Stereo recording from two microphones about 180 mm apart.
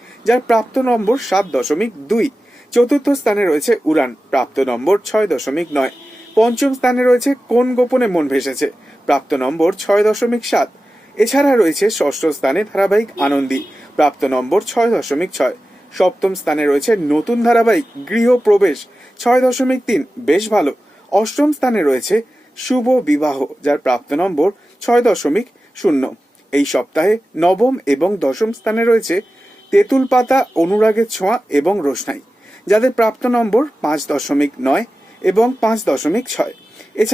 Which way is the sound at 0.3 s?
Centre (ahead or behind).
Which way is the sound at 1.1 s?
Centre (ahead or behind).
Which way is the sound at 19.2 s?
Centre (ahead or behind).